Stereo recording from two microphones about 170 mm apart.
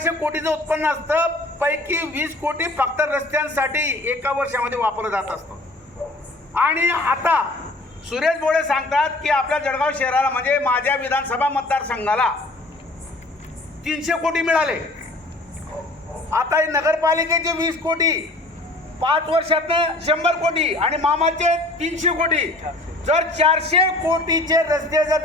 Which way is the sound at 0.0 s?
10° right (ahead or behind).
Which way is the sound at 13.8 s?
Centre (ahead or behind).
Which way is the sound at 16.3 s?
20° right (ahead or behind).